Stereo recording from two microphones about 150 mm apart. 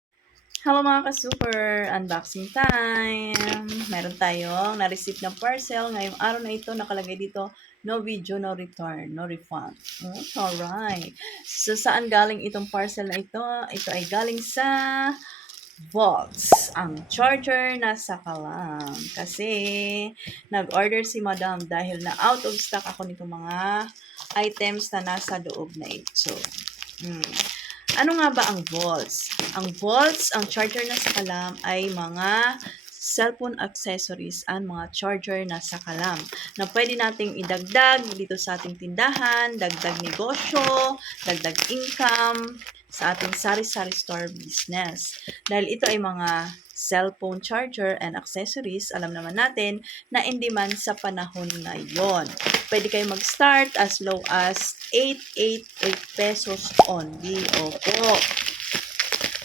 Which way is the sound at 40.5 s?
Centre (ahead or behind).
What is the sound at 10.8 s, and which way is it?
A woman's voice, 10° left (ahead or behind).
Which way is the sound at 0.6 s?
15° left (ahead or behind).